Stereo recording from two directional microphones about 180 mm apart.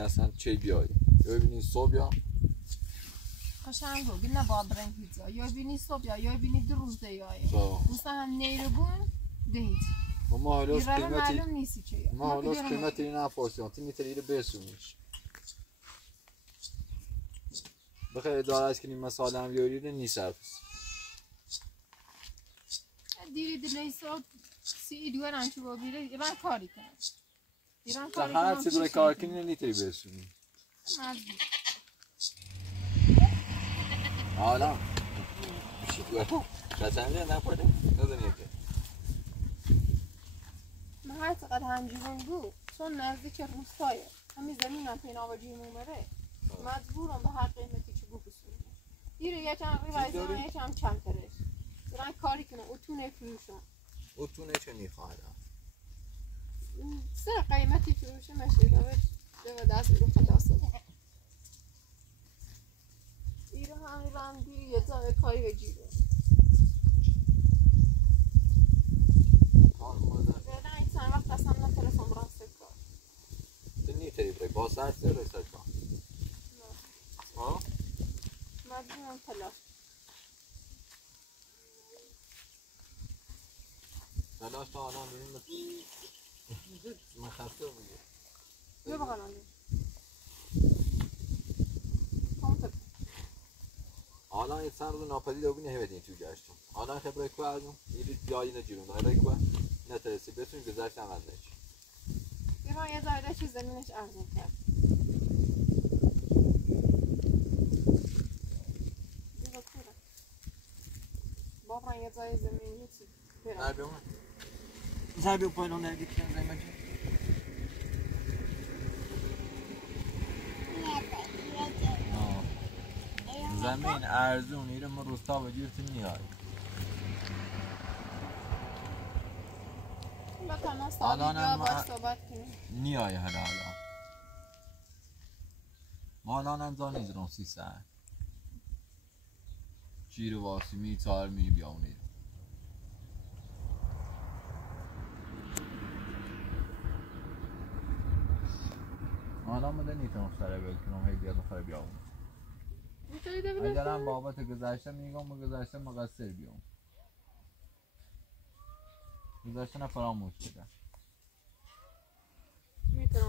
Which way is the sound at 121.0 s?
60° right (ahead or behind).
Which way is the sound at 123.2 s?
Centre (ahead or behind).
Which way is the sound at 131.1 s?
10° right (ahead or behind).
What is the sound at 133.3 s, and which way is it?
Bell, centre (ahead or behind).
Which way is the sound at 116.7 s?
60° right (ahead or behind).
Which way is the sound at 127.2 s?
5° left (ahead or behind).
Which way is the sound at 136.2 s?
10° right (ahead or behind).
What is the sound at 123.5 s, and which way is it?
Speech, 5° right (ahead or behind).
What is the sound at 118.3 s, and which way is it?
Boat, 55° right (ahead or behind).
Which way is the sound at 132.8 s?
10° right (ahead or behind).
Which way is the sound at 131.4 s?
5° left (ahead or behind).